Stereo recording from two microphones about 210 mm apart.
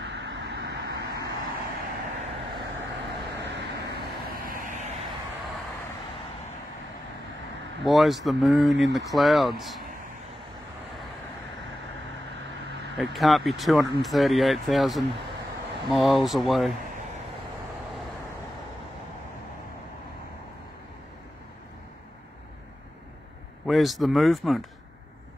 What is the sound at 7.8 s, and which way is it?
Speech, centre (ahead or behind).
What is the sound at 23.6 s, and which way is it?
Speech, centre (ahead or behind).